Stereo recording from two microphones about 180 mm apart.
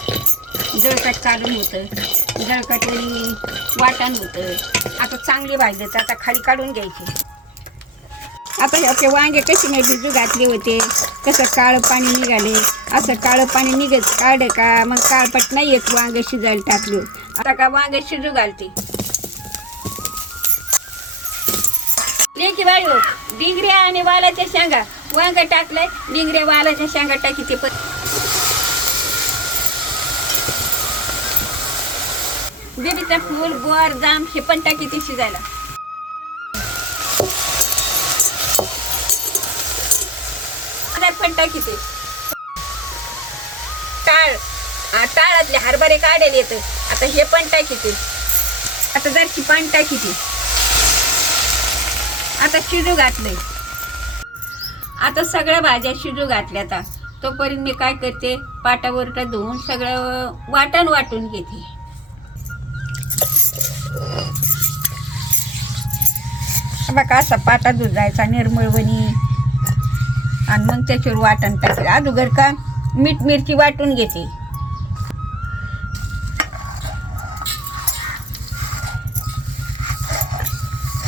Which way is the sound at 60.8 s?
Centre (ahead or behind).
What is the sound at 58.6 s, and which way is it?
A woman's voice, 5° right (ahead or behind).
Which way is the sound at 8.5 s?
35° right (ahead or behind).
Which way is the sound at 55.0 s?
5° right (ahead or behind).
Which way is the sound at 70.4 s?
5° right (ahead or behind).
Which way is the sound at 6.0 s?
40° right (ahead or behind).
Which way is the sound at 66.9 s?
5° right (ahead or behind).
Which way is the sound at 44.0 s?
85° right.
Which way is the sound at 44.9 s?
85° right.